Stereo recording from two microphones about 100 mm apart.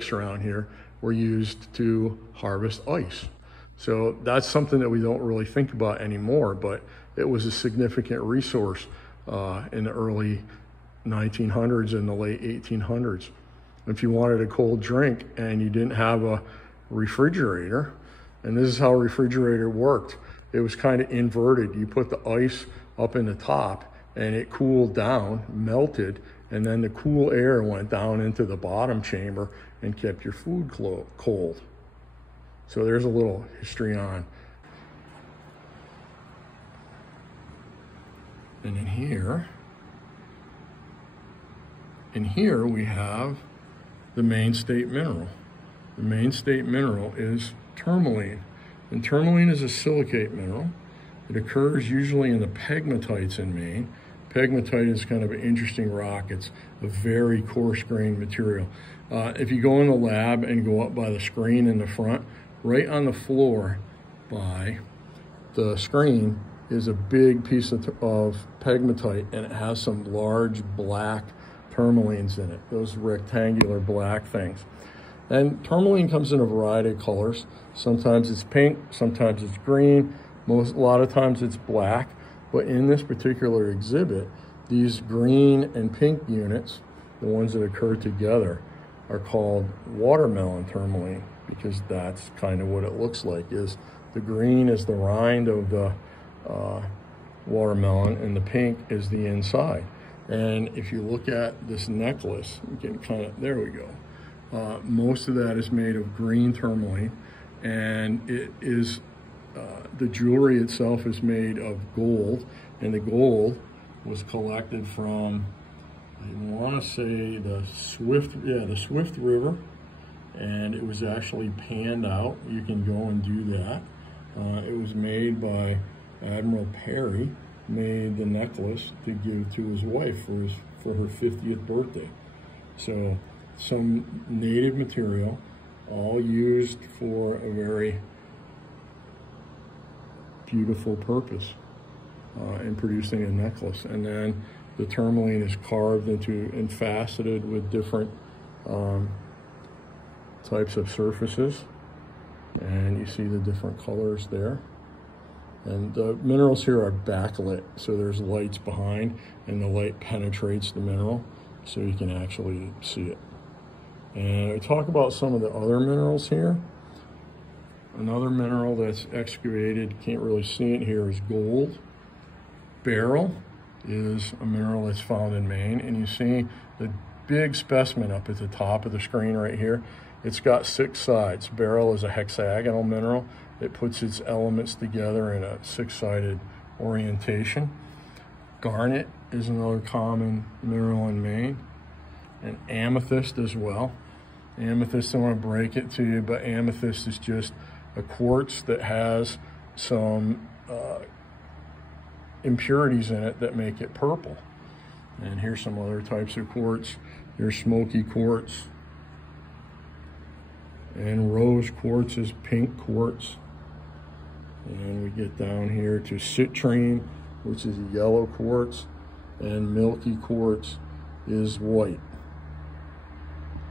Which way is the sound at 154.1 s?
15° left (ahead or behind).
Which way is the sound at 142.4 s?
20° left (ahead or behind).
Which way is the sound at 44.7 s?
5° left (ahead or behind).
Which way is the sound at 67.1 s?
10° left (ahead or behind).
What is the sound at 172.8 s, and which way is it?
Speech, 10° left (ahead or behind).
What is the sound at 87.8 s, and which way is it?
Speech, 15° left (ahead or behind).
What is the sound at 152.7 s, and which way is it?
Speech, 10° left (ahead or behind).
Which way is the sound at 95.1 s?
5° left (ahead or behind).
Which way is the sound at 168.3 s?
5° left (ahead or behind).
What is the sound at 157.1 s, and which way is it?
Speech, 45° right (ahead or behind).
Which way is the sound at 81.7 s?
5° left (ahead or behind).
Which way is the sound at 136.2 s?
20° left (ahead or behind).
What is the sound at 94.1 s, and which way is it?
Speech, 15° left (ahead or behind).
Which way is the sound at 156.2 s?
15° left (ahead or behind).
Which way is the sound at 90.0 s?
5° left (ahead or behind).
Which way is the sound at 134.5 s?
20° left (ahead or behind).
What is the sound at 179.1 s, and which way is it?
Speech, 15° left (ahead or behind).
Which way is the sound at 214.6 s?
20° left (ahead or behind).